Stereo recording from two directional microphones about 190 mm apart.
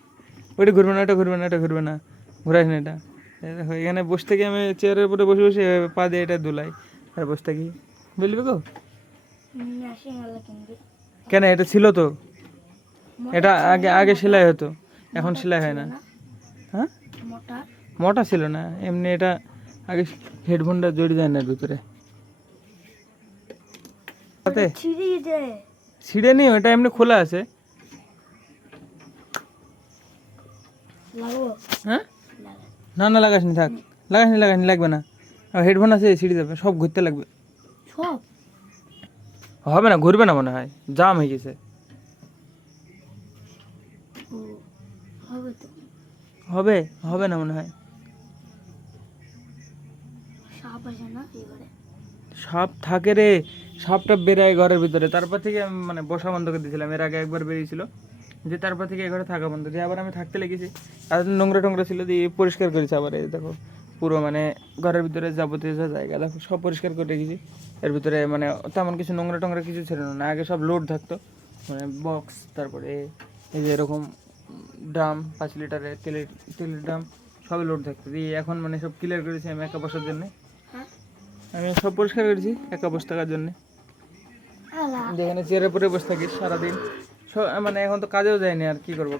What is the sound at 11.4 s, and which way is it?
Speech, 15° left (ahead or behind).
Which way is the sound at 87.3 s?
10° right (ahead or behind).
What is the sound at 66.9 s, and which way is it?
Speech, 35° right (ahead or behind).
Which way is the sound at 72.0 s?
15° right (ahead or behind).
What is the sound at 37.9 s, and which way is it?
Babbling, centre (ahead or behind).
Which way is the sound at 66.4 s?
50° right (ahead or behind).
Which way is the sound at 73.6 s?
35° right (ahead or behind).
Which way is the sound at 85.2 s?
25° left (ahead or behind).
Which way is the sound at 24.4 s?
15° left (ahead or behind).